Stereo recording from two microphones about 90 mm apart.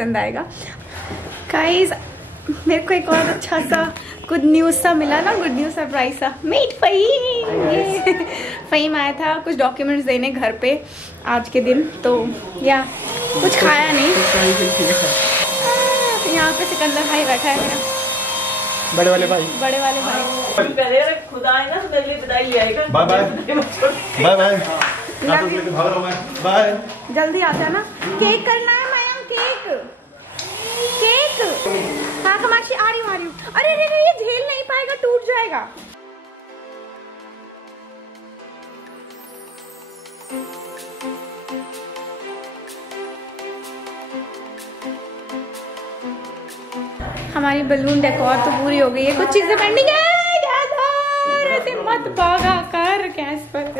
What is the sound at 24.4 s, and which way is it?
Speech, 20° right (ahead or behind).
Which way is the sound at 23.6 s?
20° left (ahead or behind).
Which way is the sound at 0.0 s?
10° right (ahead or behind).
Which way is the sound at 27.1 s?
25° right (ahead or behind).